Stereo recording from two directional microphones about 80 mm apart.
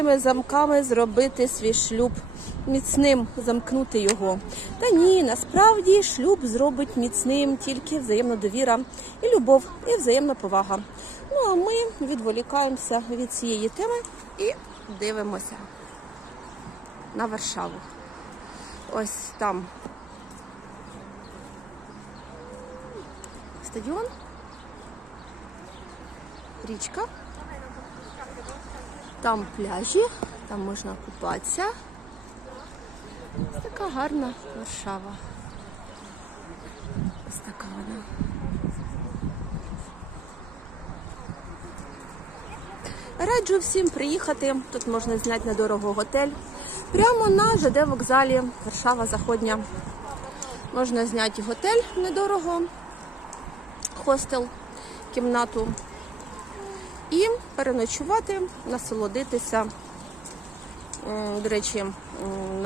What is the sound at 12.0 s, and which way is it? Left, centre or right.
Speech, left.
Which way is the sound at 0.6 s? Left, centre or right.
Centre.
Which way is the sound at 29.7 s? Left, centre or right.
Left.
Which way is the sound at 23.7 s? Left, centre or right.
Centre.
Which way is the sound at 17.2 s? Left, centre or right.
Centre.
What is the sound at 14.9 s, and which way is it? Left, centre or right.
Speech, centre.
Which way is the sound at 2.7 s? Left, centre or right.
Left.